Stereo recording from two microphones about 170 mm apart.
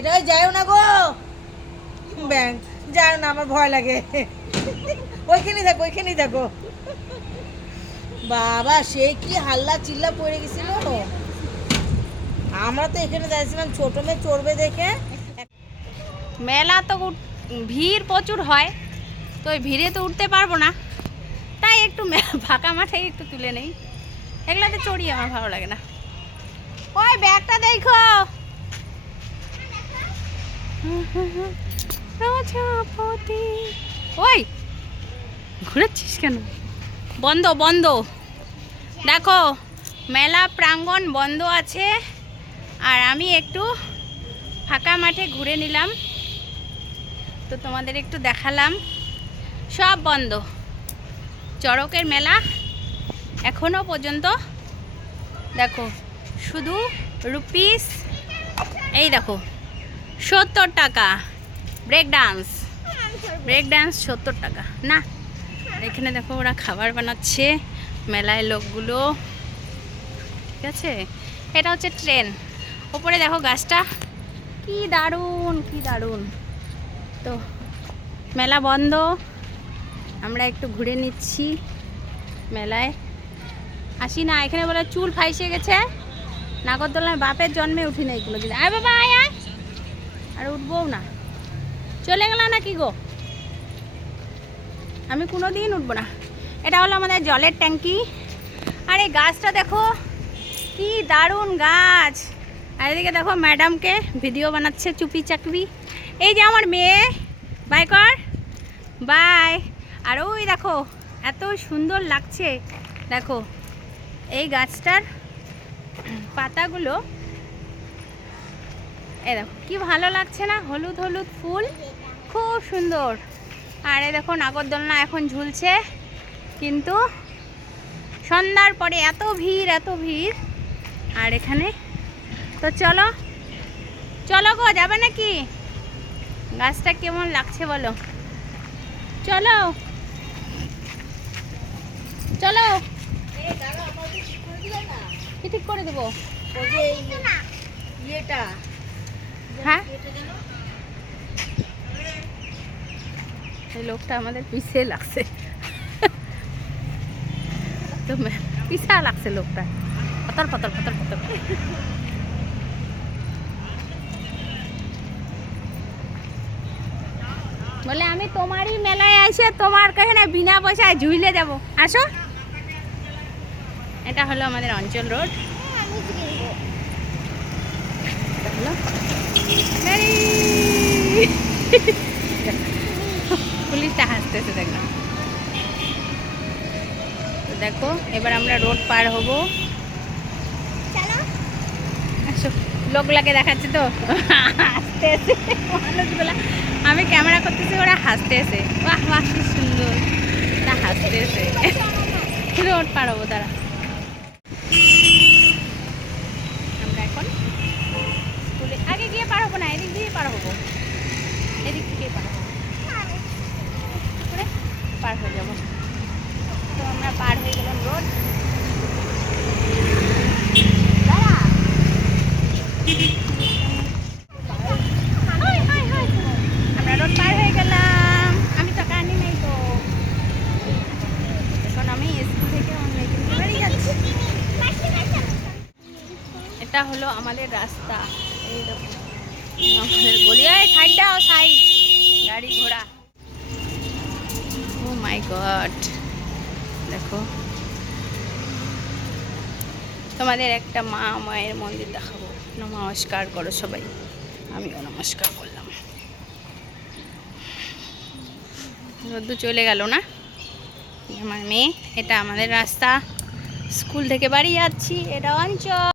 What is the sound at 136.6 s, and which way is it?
Speech, 5° right (ahead or behind).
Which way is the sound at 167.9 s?
20° right (ahead or behind).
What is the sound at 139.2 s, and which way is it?
Speech, 20° right (ahead or behind).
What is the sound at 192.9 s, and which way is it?
Speech, centre (ahead or behind).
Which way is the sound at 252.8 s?
5° left (ahead or behind).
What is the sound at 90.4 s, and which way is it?
Speech, 5° left (ahead or behind).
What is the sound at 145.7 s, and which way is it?
Speech, 25° right (ahead or behind).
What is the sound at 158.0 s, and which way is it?
A woman's voice, 5° right (ahead or behind).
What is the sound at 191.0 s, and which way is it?
Vehicle, 45° right (ahead or behind).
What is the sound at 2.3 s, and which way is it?
A woman's voice, 10° right (ahead or behind).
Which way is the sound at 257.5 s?
5° left (ahead or behind).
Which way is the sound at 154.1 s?
20° right (ahead or behind).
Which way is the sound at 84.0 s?
5° left (ahead or behind).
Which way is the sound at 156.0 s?
5° right (ahead or behind).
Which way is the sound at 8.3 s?
25° right (ahead or behind).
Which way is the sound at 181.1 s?
10° right (ahead or behind).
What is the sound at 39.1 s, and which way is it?
Speech, centre (ahead or behind).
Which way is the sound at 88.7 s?
Centre (ahead or behind).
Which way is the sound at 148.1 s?
5° left (ahead or behind).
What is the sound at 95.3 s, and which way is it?
A woman's voice, 10° left (ahead or behind).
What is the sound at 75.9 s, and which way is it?
Speech, 15° left (ahead or behind).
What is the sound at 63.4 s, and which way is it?
Speech, 10° right (ahead or behind).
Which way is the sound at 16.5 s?
10° left (ahead or behind).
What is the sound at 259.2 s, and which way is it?
A woman's voice, centre (ahead or behind).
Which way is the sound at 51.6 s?
Centre (ahead or behind).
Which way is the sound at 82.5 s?
10° left (ahead or behind).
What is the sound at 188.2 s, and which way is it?
Speech, centre (ahead or behind).